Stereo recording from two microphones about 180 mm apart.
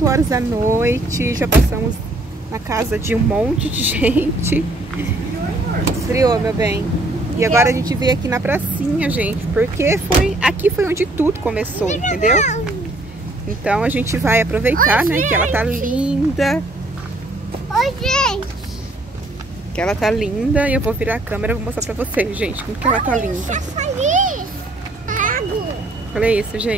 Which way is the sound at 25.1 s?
50° right (ahead or behind).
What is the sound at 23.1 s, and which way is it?
Children playing, 45° right (ahead or behind).